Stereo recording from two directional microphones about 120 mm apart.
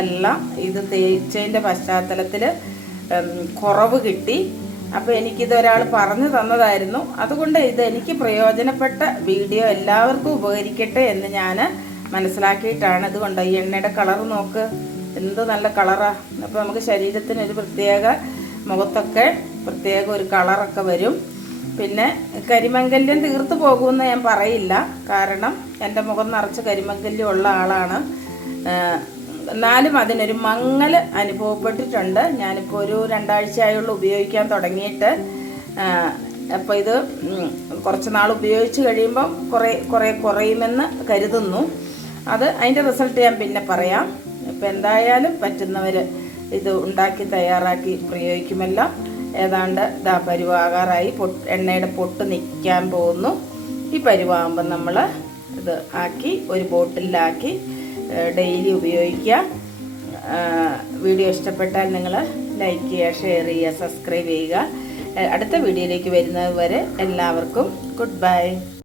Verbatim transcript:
എല്ലാം ഇത് തേച്ചതിൻ്റെ പശ്ചാത്തലത്തിൽ കുറവ് കിട്ടി. അപ്പോൾ എനിക്കിതൊരാൾ പറഞ്ഞു തന്നതായിരുന്നു. അതുകൊണ്ട് ഇത് എനിക്ക് പ്രയോജനപ്പെട്ട വീഡിയോ എല്ലാവർക്കും ഉപകരിക്കട്ടെ എന്ന് ഞാൻ മനസ്സിലാക്കിയിട്ടാണ്. അതുകൊണ്ട് ഈ എണ്ണയുടെ കളർ നോക്ക്, എന്ത് നല്ല കളറാണ്. അപ്പോൾ നമുക്ക് ശരീരത്തിന് ഒരു പ്രത്യേക, മുഖത്തൊക്കെ പ്രത്യേക ഒരു കളറൊക്കെ വരും. പിന്നെ കരിമംഗല്യം തീർത്തു പോകുമെന്ന് ഞാൻ പറയില്ല, കാരണം എൻ്റെ മുഖം നിറച്ച് കരിമംഗല്യം ഉള്ള ആളാണ്. എന്നാലും അതിനൊരു മങ്ങൽ അനുഭവപ്പെട്ടിട്ടുണ്ട്. ഞാനിപ്പോൾ ഒരു രണ്ടാഴ്ചയായുള്ള ഉപയോഗിക്കാൻ തുടങ്ങിയിട്ട്. അപ്പോൾ ഇത് കുറച്ച് നാൾ ഉപയോഗിച്ച് കഴിയുമ്പം കുറേ കുറേ കുറയുമെന്ന് കരുതുന്നു. അത് അതിൻ്റെ റിസൾട്ട് ഞാൻ പിന്നെ പറയാം. ഇപ്പം എന്തായാലും പറ്റുന്നവർ ഇത് ഉണ്ടാക്കി തയ്യാറാക്കി പ്രയോഗിക്കുമല്ലോ. ഏതാണ്ട് ഇതാ പരുവാകാറായി. പൊട്ട് എണ്ണയുടെ പൊട്ട് നിൽക്കാൻ പോകുന്നു. ഈ പരുവാകുമ്പം നമ്മൾ ഇത് ആക്കി ഒരു ബോട്ടിലാക്കി ഡെയിലി ഉപയോഗിക്കുക. വീഡിയോ ഇഷ്ടപ്പെട്ടാൽ നിങ്ങൾ ലൈക്ക് ചെയ്യുക, ഷെയർ ചെയ്യുക, സബ്സ്ക്രൈബ് ചെയ്യുക. അടുത്ത വീഡിയോയിലേക്ക് വരുന്നത് വരെ എല്ലാവർക്കും ഗുഡ് ബൈ.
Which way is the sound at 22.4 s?
20° left (ahead or behind).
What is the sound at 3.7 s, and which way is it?
A woman's voice, 20° left (ahead or behind).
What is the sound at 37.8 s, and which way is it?
A woman's voice, 20° left (ahead or behind).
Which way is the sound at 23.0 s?
20° left (ahead or behind).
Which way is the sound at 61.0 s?
15° left (ahead or behind).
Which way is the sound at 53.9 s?
15° left (ahead or behind).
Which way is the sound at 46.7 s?
20° left (ahead or behind).